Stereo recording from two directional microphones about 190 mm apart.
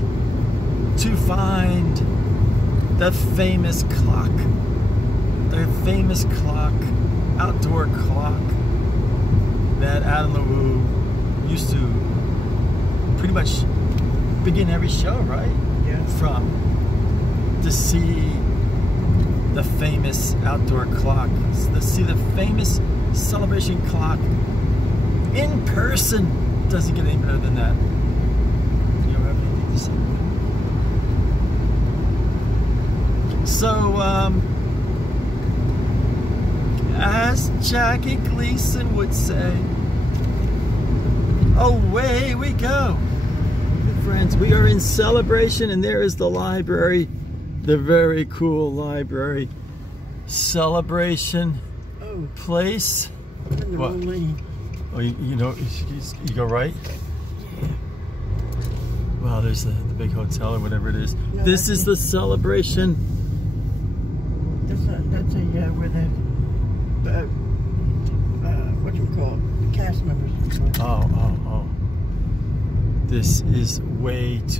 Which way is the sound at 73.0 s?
Centre (ahead or behind).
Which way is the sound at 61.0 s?
15° left (ahead or behind).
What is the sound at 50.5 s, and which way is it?
Speech, 5° left (ahead or behind).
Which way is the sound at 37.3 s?
Centre (ahead or behind).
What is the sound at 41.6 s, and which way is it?
Speech, centre (ahead or behind).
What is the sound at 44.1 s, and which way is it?
Speech, 20° left (ahead or behind).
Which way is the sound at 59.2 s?
Centre (ahead or behind).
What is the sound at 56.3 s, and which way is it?
Speech, centre (ahead or behind).